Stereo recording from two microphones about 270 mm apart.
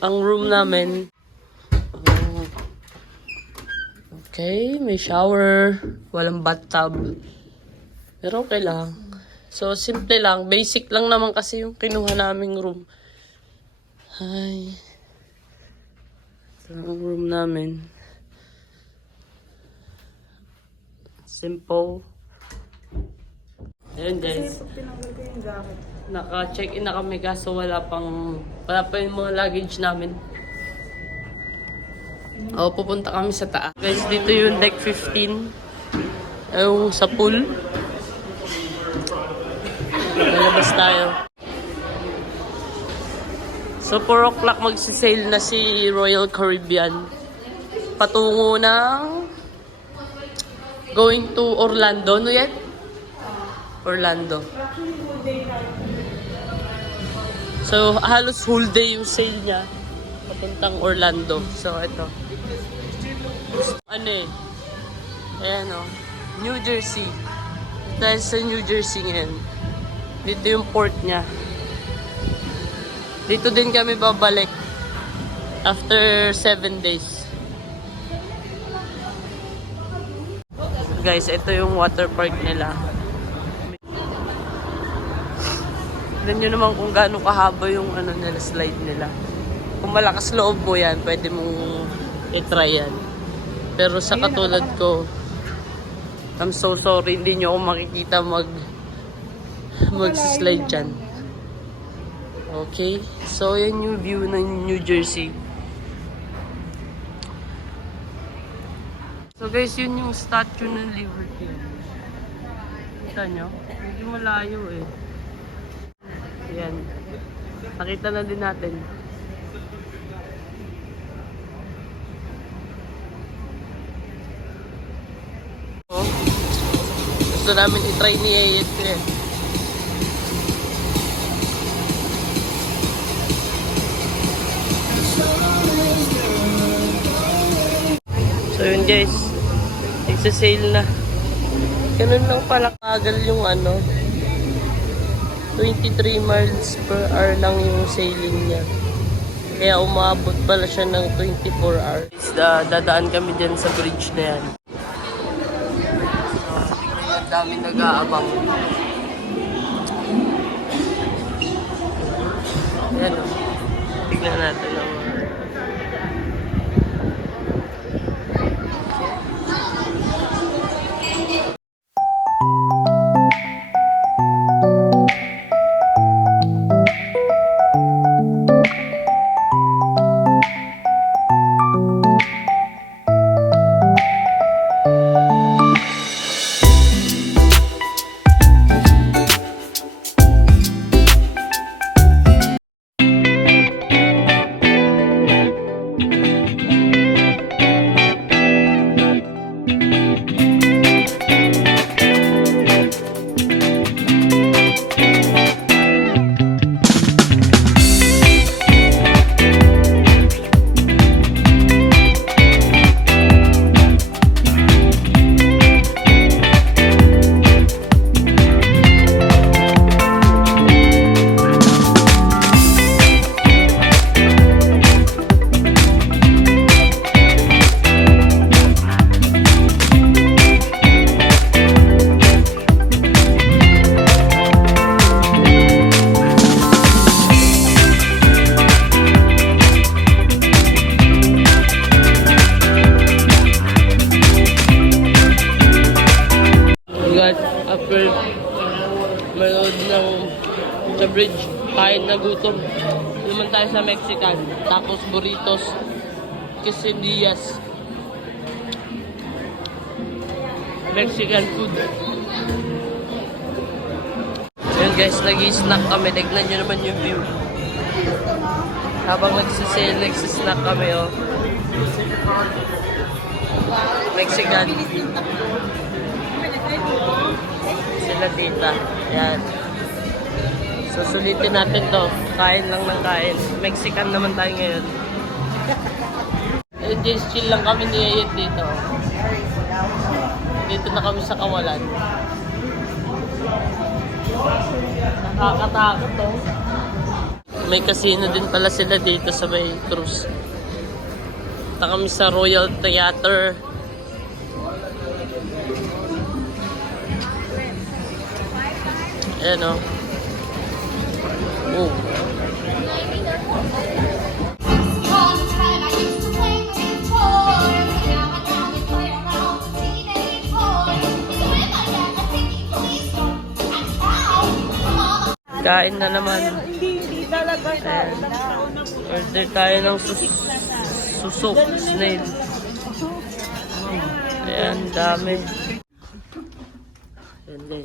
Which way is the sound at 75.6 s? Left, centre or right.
Centre.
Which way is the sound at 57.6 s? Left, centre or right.
Centre.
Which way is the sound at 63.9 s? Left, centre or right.
Centre.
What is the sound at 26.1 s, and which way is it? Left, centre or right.
Speech, centre.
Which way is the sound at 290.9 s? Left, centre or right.
Centre.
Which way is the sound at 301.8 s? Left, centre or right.
Right.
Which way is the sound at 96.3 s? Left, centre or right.
Centre.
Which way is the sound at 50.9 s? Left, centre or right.
Centre.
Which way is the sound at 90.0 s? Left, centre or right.
Centre.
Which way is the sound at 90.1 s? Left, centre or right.
Centre.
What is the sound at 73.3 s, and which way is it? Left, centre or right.
Speech, centre.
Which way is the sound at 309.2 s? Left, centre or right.
Centre.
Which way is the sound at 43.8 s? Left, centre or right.
Centre.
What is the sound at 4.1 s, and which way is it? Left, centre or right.
Speech, centre.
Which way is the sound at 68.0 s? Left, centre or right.
Centre.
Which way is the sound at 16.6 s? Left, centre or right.
Centre.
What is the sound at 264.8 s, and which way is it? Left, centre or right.
Speech, centre.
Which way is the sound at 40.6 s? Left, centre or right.
Right.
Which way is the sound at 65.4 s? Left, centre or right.
Centre.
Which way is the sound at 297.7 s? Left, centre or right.
Right.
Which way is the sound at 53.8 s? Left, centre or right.
Centre.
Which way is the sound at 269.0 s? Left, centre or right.
Centre.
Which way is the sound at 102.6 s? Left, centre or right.
Centre.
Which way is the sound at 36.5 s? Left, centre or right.
Centre.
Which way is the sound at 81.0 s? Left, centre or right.
Centre.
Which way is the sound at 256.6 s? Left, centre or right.
Centre.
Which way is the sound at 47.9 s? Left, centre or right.
Centre.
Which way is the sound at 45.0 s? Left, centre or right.
Centre.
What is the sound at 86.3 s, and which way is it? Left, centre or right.
Speech, centre.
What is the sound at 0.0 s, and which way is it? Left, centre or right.
Speech, centre.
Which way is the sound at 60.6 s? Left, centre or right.
Right.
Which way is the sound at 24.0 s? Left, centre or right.
Centre.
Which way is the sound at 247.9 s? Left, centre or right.
Centre.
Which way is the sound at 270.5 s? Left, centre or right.
Centre.